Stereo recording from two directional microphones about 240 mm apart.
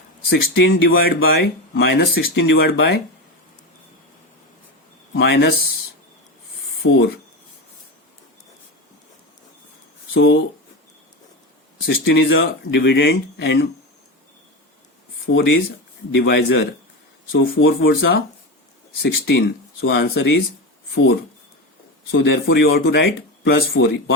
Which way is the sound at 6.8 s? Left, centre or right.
Left.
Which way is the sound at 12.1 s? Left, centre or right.
Left.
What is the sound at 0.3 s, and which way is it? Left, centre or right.
Speech, left.